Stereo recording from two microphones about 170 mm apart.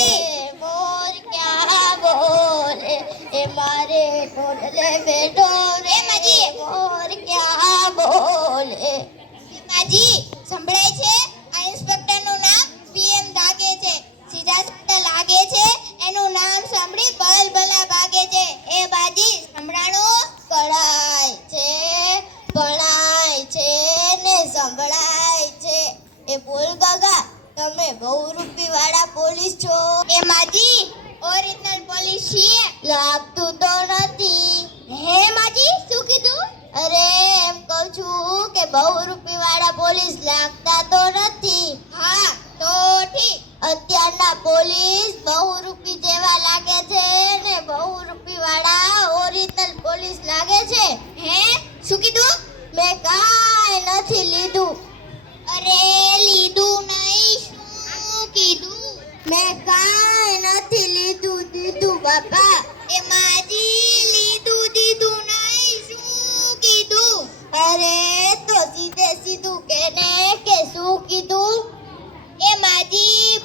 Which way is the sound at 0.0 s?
40° left (ahead or behind).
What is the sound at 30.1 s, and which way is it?
Child singing, 20° left (ahead or behind).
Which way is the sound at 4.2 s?
45° left (ahead or behind).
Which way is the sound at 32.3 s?
20° left (ahead or behind).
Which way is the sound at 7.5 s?
20° left (ahead or behind).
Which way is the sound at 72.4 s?
30° left (ahead or behind).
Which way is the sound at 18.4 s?
45° left (ahead or behind).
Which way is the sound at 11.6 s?
20° left (ahead or behind).